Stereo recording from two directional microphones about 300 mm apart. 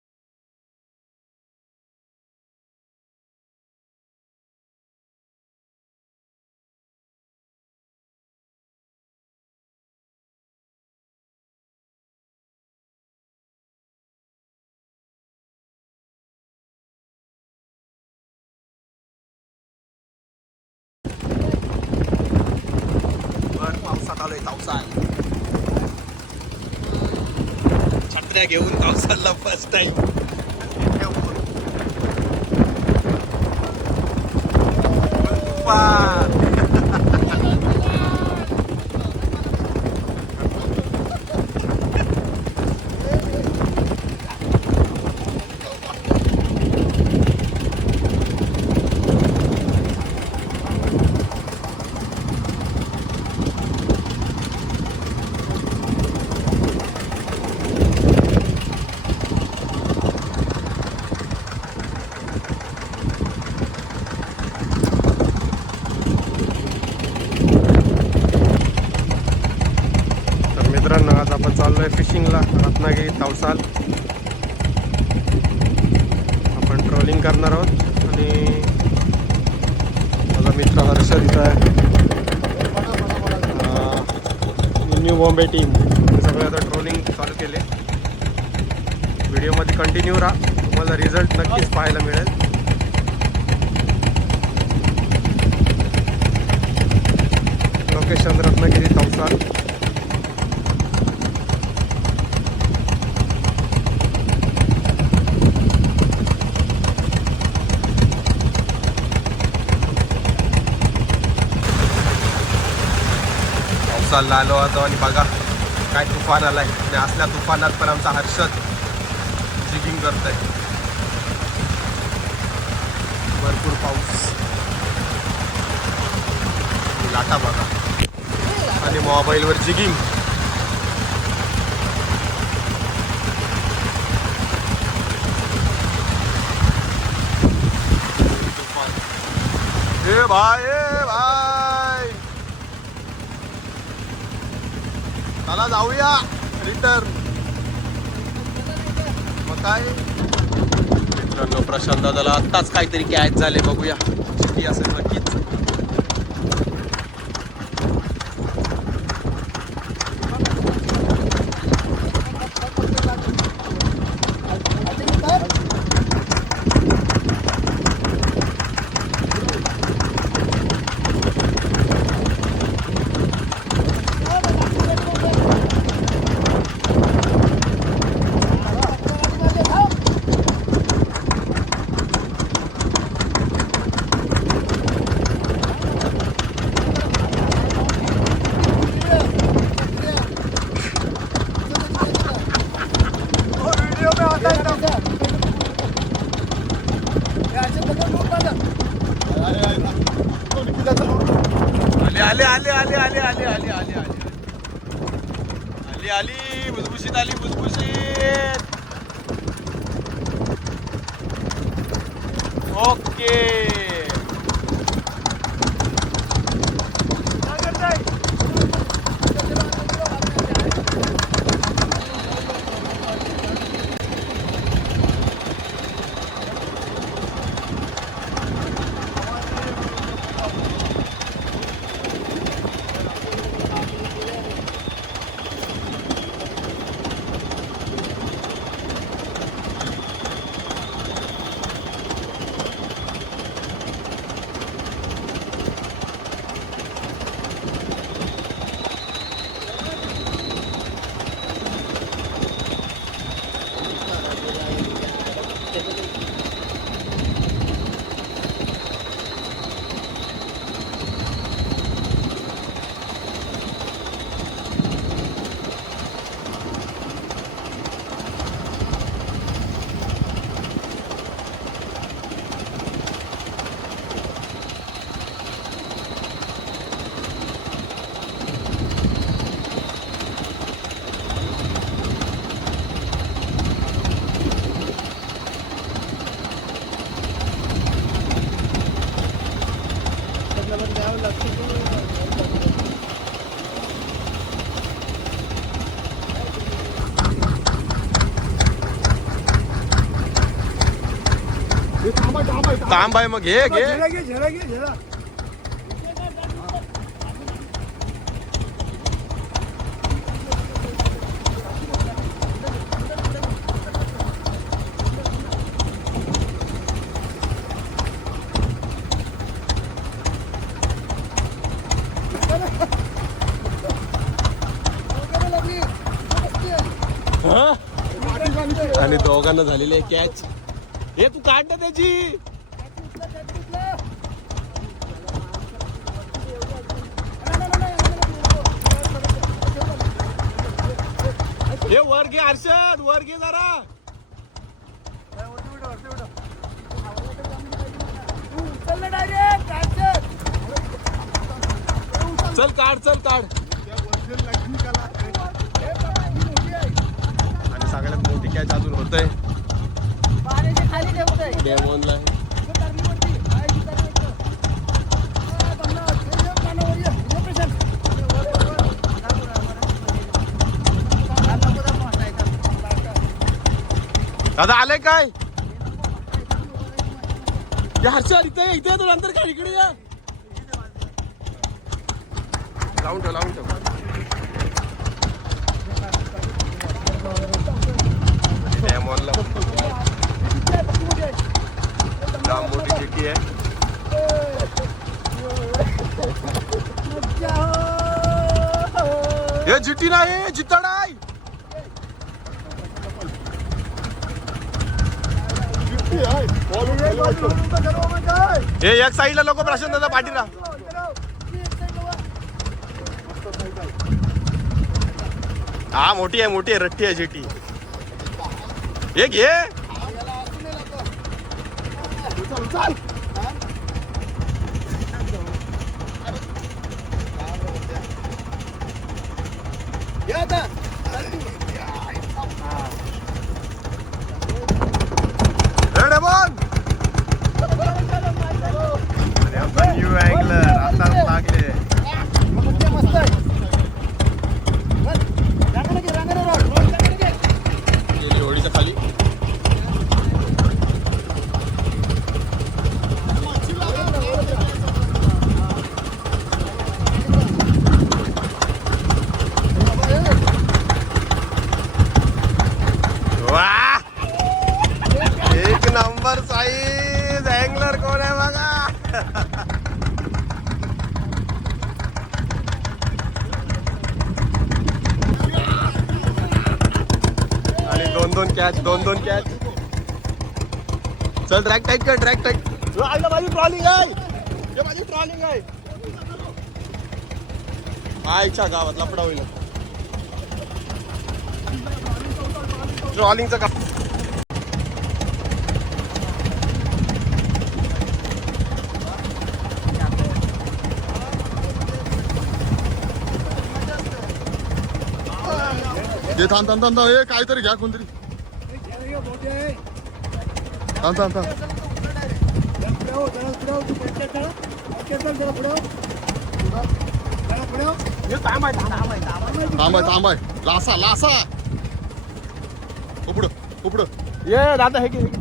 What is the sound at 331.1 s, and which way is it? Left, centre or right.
Speech, left.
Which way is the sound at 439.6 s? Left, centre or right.
Centre.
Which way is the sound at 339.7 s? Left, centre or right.
Centre.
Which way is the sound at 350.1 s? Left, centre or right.
Centre.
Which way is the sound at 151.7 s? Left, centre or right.
Centre.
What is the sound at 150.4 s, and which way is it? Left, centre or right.
Engine, centre.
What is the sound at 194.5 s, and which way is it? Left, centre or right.
Vehicle, centre.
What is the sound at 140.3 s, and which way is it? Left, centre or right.
Speech, centre.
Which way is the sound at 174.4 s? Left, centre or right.
Centre.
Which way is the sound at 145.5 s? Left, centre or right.
Centre.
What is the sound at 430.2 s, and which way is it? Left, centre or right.
Vehicle, centre.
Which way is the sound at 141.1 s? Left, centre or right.
Centre.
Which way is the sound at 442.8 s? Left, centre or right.
Centre.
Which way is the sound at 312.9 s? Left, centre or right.
Centre.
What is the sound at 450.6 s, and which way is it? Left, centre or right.
Vehicle, centre.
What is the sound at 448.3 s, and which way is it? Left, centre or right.
Clip-clop, right.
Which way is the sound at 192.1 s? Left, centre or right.
Centre.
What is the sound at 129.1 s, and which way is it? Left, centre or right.
Speech, centre.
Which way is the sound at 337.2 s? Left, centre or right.
Centre.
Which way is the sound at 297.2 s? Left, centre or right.
Centre.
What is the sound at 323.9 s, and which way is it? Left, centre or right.
Clip-clop, left.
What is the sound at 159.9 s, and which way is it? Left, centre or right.
Clip-clop, centre.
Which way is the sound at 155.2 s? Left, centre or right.
Centre.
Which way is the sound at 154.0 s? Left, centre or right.
Centre.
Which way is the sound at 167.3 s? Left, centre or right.
Centre.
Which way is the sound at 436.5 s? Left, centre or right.
Centre.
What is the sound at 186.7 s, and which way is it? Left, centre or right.
Engine, centre.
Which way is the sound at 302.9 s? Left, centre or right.
Centre.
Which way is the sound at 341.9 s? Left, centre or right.
Left.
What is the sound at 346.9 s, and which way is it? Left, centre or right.
Clip-clop, centre.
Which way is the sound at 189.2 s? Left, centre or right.
Centre.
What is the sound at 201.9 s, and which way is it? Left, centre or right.
Speech, centre.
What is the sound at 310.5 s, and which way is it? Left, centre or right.
Engine, left.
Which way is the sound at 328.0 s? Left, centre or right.
Left.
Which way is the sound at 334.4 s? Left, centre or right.
Left.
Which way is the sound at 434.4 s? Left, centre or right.
Centre.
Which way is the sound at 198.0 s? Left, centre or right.
Centre.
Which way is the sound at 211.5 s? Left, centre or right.
Centre.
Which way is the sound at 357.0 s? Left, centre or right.
Centre.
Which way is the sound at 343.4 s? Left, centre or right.
Left.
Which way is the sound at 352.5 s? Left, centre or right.
Centre.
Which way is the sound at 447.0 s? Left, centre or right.
Right.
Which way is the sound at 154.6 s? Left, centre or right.
Centre.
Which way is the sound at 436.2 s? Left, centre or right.
Centre.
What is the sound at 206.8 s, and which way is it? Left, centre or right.
Speech, centre.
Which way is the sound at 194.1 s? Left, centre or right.
Centre.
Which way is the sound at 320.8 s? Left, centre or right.
Centre.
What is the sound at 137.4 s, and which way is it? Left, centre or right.
Boat, left.